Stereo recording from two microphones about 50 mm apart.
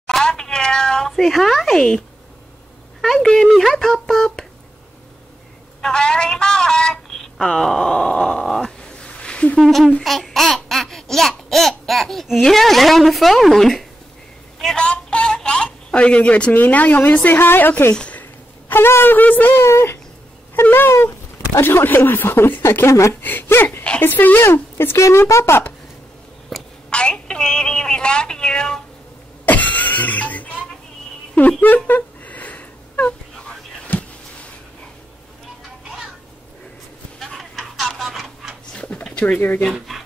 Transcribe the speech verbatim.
Love you. Say hi. Hi, Grammy. Hi, Pop Pop. Very much. Aww. yeah, yeah, yeah. Yeah, they're on the phone. Yeah, that's perfect. Oh, you're going to give it to me now? You want me to say hi? Okay. Hello, who's there? Hello. Oh, don't take my phone. A camera. Here, it's for you. It's Grammy and Pop Pop. Hi, sweetie. We love you. Back to her ear again.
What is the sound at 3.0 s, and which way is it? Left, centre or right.
Speech, centre.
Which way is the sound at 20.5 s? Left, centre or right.
Left.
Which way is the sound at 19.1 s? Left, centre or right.
Left.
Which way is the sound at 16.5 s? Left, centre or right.
Left.